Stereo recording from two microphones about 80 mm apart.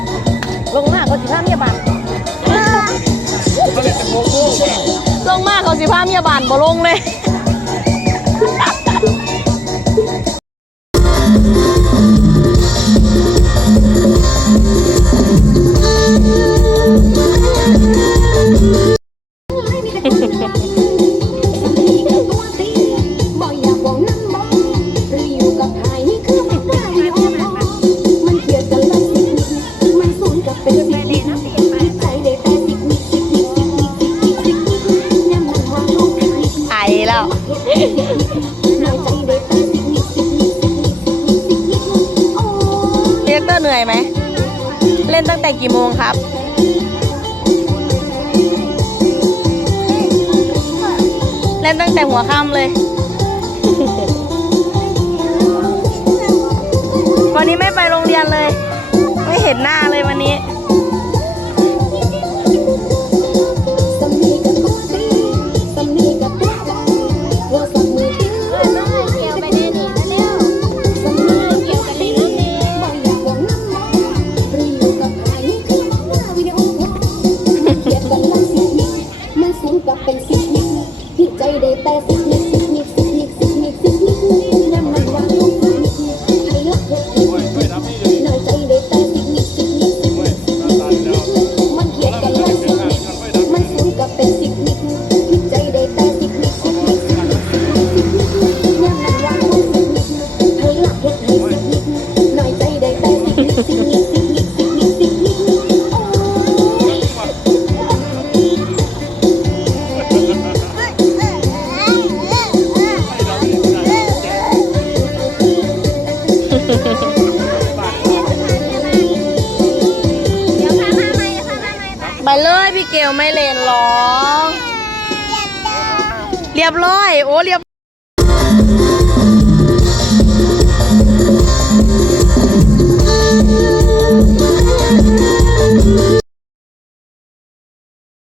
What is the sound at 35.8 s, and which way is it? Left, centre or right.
Music, left.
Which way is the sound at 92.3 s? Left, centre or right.
Centre.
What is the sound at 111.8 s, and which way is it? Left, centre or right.
Music, right.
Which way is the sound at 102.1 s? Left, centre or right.
Left.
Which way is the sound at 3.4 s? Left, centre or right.
Left.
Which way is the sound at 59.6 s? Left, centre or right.
Left.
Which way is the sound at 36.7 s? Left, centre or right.
Centre.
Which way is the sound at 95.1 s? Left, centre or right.
Left.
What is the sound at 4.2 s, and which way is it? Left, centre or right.
Music, left.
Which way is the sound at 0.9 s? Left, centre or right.
Right.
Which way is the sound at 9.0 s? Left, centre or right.
Left.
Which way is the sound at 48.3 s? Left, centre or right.
Left.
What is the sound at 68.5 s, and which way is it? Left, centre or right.
Music, right.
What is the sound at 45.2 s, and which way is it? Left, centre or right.
Music, right.